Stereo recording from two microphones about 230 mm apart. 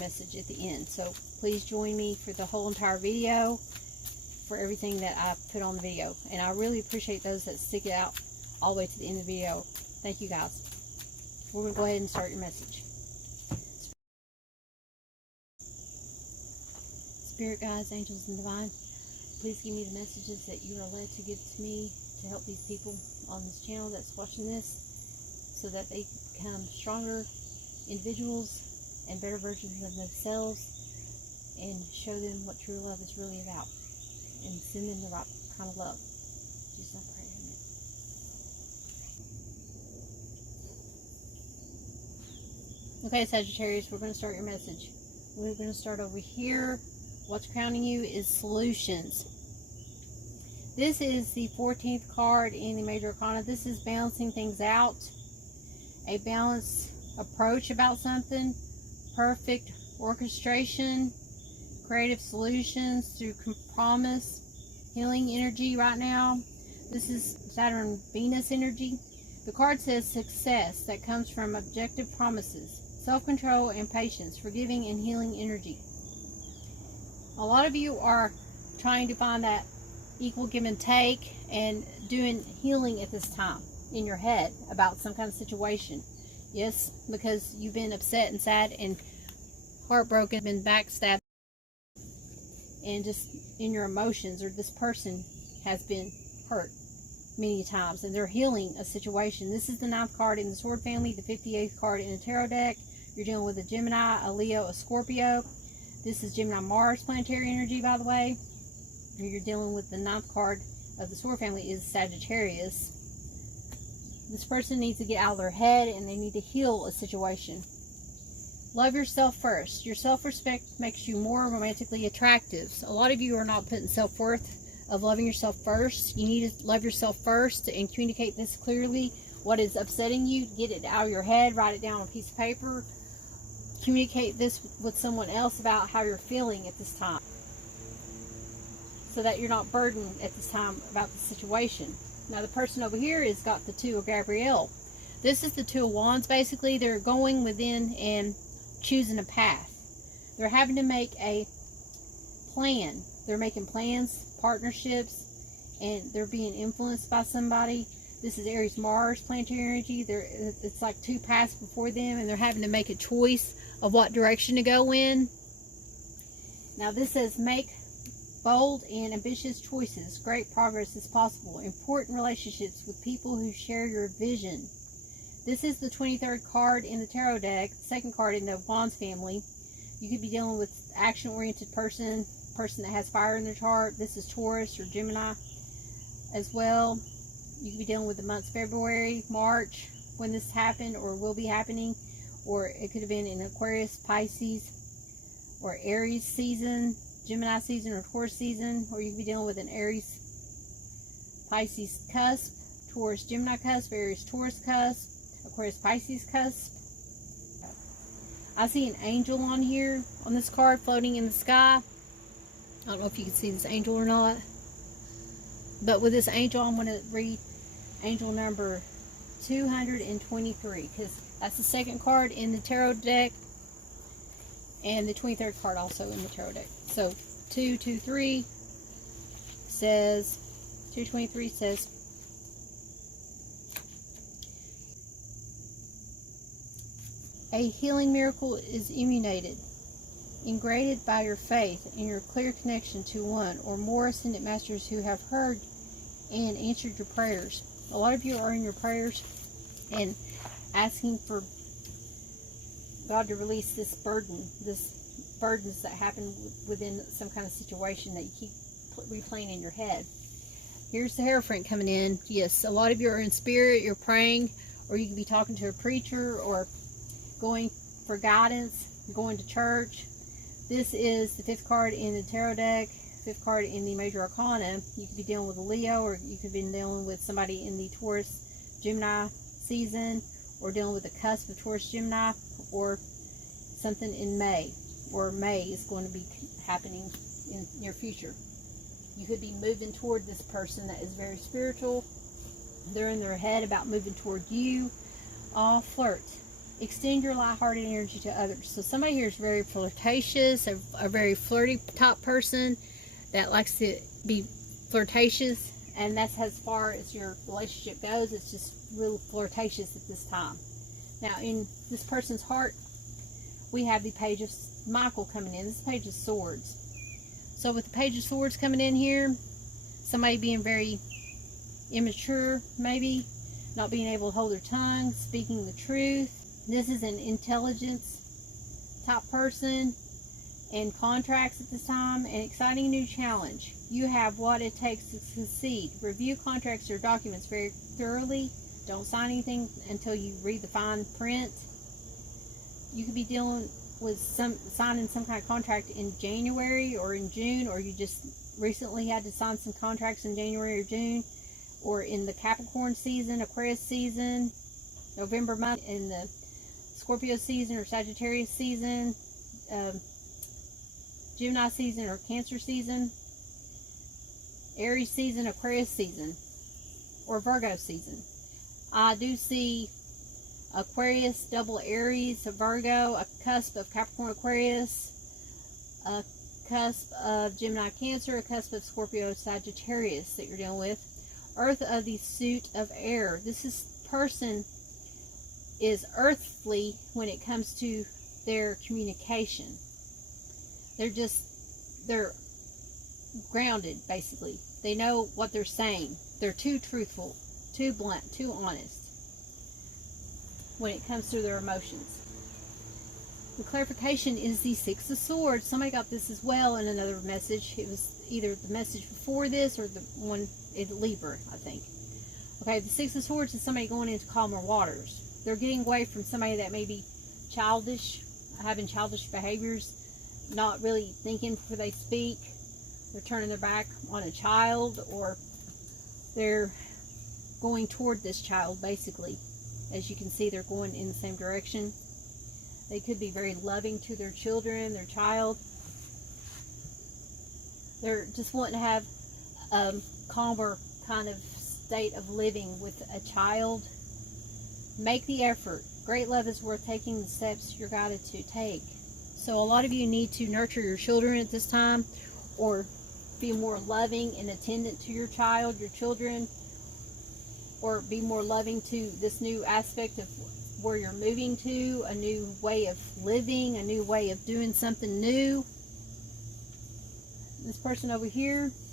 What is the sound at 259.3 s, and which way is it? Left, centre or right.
Cricket, left.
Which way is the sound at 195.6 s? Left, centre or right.
Left.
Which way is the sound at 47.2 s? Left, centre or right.
Left.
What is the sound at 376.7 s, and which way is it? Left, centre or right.
Speech, left.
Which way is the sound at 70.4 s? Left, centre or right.
Left.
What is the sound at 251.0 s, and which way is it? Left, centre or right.
Cricket, left.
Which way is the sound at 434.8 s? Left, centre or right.
Left.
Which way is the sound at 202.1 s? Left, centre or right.
Left.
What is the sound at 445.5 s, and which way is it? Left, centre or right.
Speech, left.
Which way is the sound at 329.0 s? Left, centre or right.
Left.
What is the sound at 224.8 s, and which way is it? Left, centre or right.
Speech, left.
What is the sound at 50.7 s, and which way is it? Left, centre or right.
Speech, left.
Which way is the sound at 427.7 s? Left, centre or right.
Left.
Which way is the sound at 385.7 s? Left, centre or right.
Left.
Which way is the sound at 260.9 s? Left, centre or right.
Left.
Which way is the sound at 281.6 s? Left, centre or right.
Left.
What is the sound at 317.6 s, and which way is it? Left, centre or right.
A woman's voice, left.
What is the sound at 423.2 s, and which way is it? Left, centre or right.
Speech, left.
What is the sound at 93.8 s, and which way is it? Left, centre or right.
Speech, left.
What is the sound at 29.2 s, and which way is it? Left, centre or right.
Speech, left.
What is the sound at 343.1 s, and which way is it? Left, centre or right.
Speech, left.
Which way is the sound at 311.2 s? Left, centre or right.
Left.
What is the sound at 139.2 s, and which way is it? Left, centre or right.
Speech, left.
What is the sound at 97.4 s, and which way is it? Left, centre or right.
Speech, left.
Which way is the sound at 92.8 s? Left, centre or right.
Left.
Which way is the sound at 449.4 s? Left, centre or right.
Left.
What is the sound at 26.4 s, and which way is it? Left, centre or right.
Speech, left.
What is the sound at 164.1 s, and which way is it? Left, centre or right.
Speech, left.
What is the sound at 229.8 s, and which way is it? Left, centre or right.
Speech, left.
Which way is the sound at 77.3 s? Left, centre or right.
Left.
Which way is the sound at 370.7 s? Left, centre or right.
Left.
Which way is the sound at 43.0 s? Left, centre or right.
Left.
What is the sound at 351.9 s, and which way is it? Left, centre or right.
Speech, left.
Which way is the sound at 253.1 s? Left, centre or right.
Left.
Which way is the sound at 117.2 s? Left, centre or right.
Centre.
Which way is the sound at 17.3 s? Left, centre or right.
Left.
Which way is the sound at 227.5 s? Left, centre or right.
Left.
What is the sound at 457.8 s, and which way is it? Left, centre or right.
Speech, left.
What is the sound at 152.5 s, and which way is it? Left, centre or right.
Speech, left.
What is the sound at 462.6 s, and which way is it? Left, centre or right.
Cricket, left.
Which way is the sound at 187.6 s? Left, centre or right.
Left.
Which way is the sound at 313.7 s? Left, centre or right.
Left.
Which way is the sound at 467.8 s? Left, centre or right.
Left.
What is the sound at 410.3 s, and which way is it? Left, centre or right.
Cricket, left.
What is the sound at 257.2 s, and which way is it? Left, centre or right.
Cricket, left.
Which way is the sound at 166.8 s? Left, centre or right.
Left.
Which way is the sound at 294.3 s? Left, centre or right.
Left.